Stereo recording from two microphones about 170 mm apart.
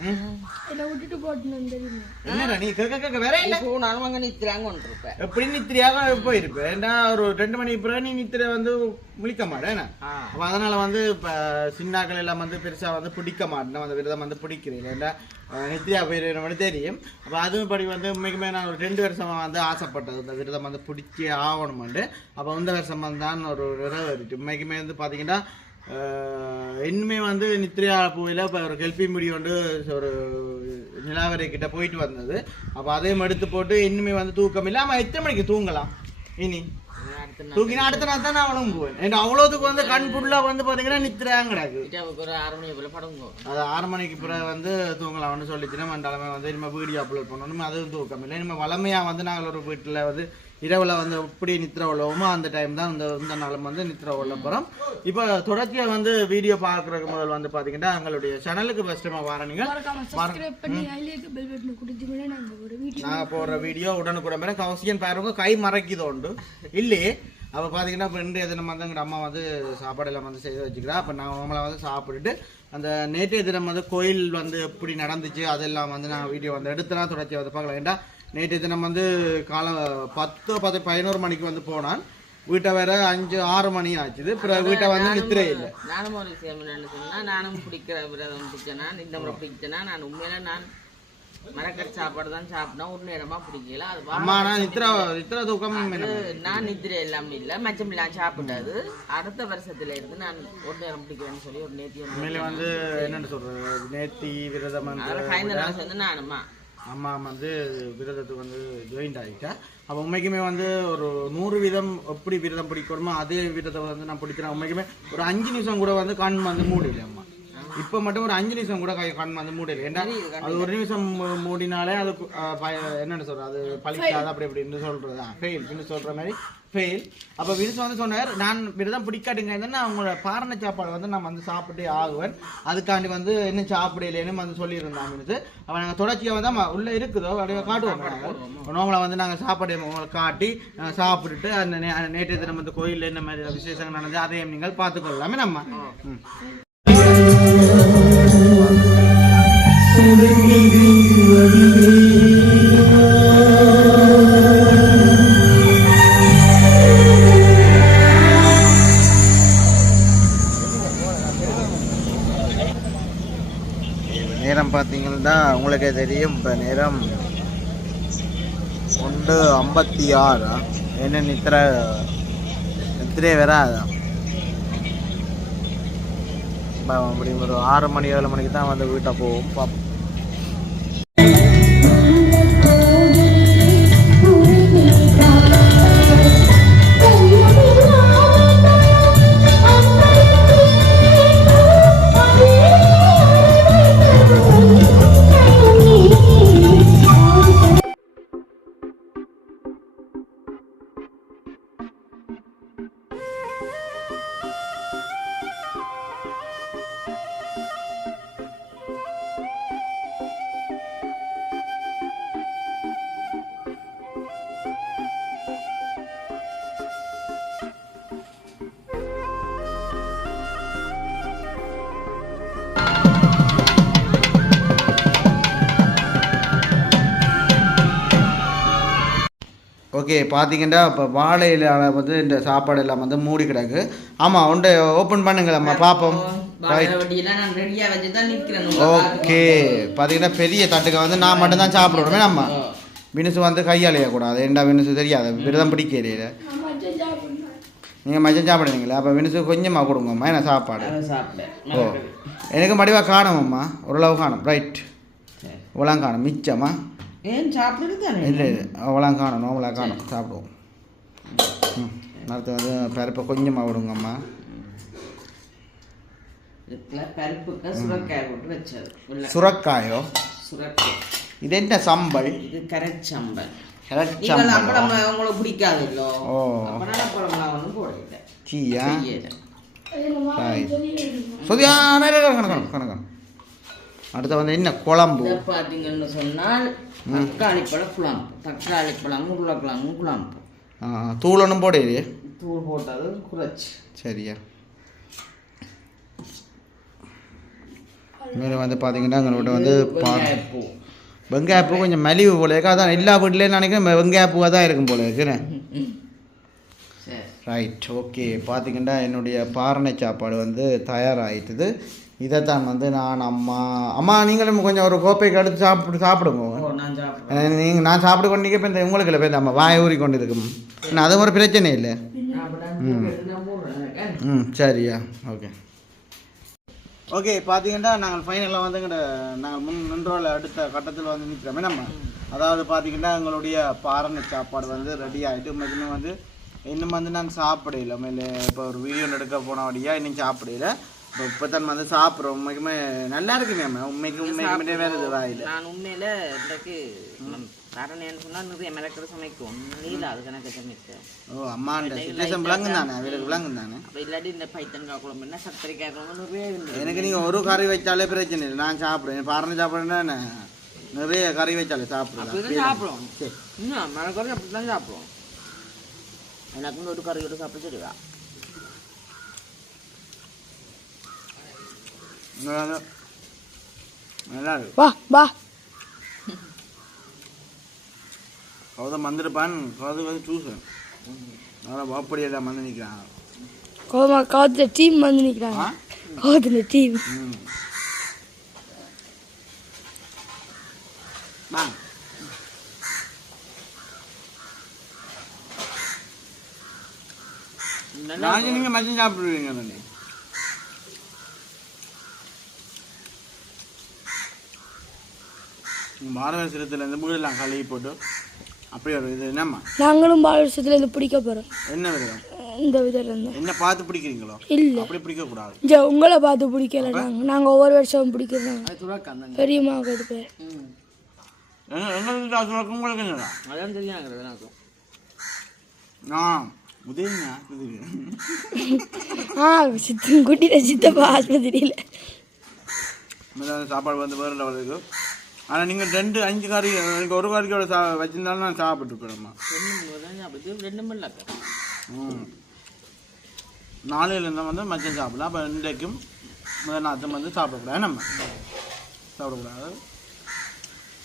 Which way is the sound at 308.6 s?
10° right (ahead or behind).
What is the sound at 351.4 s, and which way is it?
A man's voice, centre (ahead or behind).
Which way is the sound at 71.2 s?
10° left (ahead or behind).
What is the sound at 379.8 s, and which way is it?
A man's voice, 10° left (ahead or behind).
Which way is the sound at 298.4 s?
5° right (ahead or behind).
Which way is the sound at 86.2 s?
20° right (ahead or behind).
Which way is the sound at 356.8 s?
10° left (ahead or behind).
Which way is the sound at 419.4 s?
Centre (ahead or behind).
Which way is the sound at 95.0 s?
5° left (ahead or behind).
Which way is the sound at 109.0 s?
10° left (ahead or behind).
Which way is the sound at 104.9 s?
20° right (ahead or behind).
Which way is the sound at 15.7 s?
5° left (ahead or behind).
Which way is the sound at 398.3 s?
10° left (ahead or behind).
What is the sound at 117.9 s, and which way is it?
A man's voice, 10° left (ahead or behind).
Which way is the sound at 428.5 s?
Centre (ahead or behind).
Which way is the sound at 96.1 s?
25° right (ahead or behind).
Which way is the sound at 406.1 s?
5° left (ahead or behind).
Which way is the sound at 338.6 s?
Centre (ahead or behind).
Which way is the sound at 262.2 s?
15° right (ahead or behind).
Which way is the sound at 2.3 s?
Centre (ahead or behind).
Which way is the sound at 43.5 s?
5° left (ahead or behind).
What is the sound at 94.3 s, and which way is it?
A man's voice, 5° left (ahead or behind).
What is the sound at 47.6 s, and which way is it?
A man's voice, 5° left (ahead or behind).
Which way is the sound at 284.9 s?
5° right (ahead or behind).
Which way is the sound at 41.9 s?
20° right (ahead or behind).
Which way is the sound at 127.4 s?
10° left (ahead or behind).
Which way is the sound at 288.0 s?
65° left (ahead or behind).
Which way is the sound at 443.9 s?
5° left (ahead or behind).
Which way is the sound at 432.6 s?
5° left (ahead or behind).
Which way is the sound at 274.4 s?
70° left (ahead or behind).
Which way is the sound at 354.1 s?
10° right (ahead or behind).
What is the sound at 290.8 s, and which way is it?
A man's voice, centre (ahead or behind).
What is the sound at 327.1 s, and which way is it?
A man's voice, 10° left (ahead or behind).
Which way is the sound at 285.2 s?
60° left (ahead or behind).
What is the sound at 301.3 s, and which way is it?
A man's voice, 5° right (ahead or behind).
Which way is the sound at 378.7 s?
5° left (ahead or behind).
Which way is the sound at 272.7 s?
75° left (ahead or behind).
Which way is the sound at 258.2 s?
10° right (ahead or behind).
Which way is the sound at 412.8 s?
10° left (ahead or behind).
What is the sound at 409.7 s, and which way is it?
Speech, 5° right (ahead or behind).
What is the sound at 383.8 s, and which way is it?
Speech, 5° right (ahead or behind).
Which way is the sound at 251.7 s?
45° left (ahead or behind).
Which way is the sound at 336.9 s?
15° left (ahead or behind).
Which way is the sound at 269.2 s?
15° right (ahead or behind).